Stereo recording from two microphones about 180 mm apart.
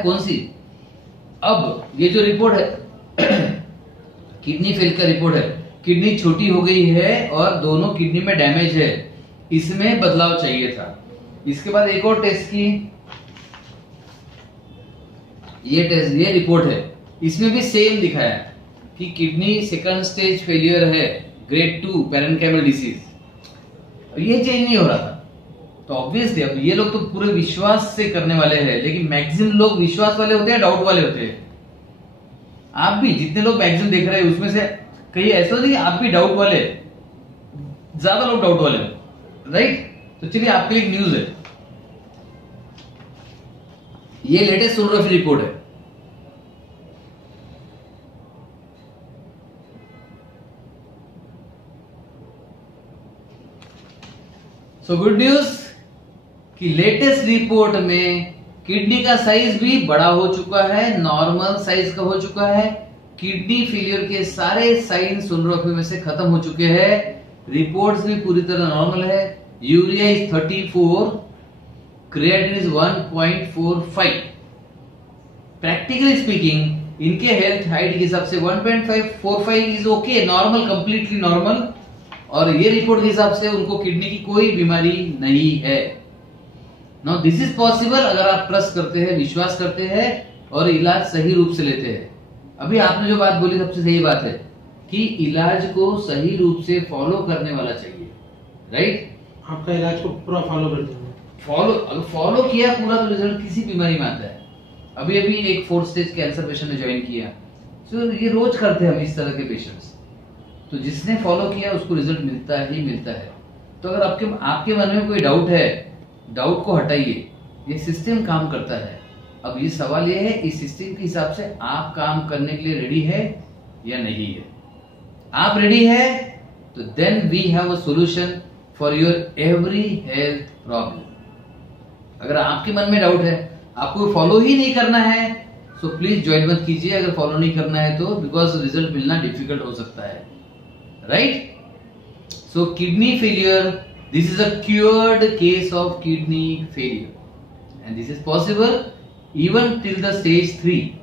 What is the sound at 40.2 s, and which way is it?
A man's voice, 20° left (ahead or behind).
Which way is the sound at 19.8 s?
25° left (ahead or behind).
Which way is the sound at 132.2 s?
15° left (ahead or behind).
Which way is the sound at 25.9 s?
10° left (ahead or behind).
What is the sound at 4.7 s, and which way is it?
Speech, 15° left (ahead or behind).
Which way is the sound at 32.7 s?
10° left (ahead or behind).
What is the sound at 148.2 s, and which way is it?
A man's voice, 20° left (ahead or behind).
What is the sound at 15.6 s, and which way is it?
Speech, 20° left (ahead or behind).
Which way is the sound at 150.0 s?
15° left (ahead or behind).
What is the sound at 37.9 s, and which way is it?
A man's voice, 15° left (ahead or behind).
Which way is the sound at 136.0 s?
15° left (ahead or behind).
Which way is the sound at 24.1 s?
10° left (ahead or behind).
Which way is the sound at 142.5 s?
15° left (ahead or behind).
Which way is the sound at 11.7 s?
15° left (ahead or behind).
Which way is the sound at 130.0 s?
15° left (ahead or behind).